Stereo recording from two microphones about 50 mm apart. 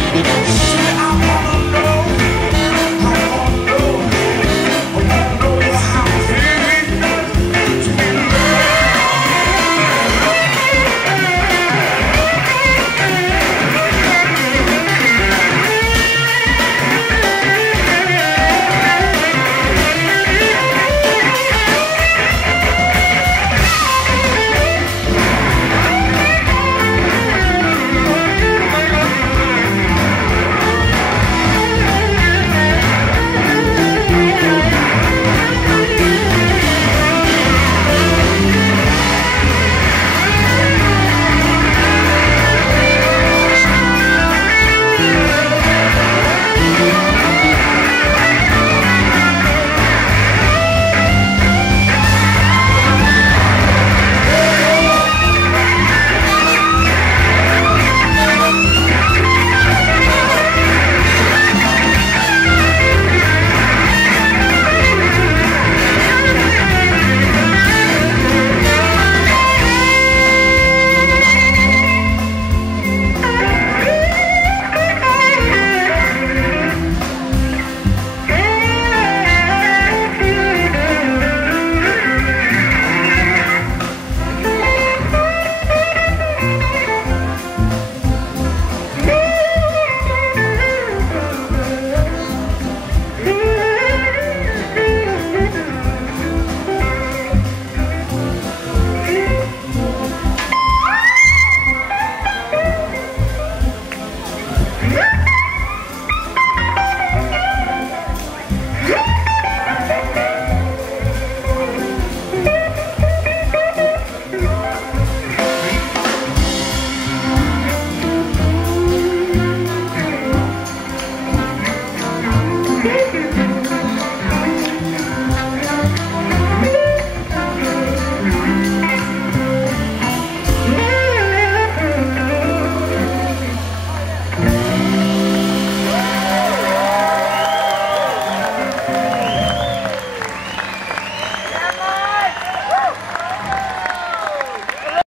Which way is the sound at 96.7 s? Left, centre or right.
Centre.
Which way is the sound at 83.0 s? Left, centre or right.
Centre.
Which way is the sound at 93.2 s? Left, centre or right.
Left.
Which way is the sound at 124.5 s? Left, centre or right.
Centre.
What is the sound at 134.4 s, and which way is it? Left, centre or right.
Music, centre.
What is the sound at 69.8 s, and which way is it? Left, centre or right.
Music, left.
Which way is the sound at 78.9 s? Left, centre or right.
Centre.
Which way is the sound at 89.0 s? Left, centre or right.
Left.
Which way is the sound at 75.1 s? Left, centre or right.
Centre.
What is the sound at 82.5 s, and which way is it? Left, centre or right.
Music, centre.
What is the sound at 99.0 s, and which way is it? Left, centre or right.
Music, centre.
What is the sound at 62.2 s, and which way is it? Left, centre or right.
Music, left.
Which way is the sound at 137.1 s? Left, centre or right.
Centre.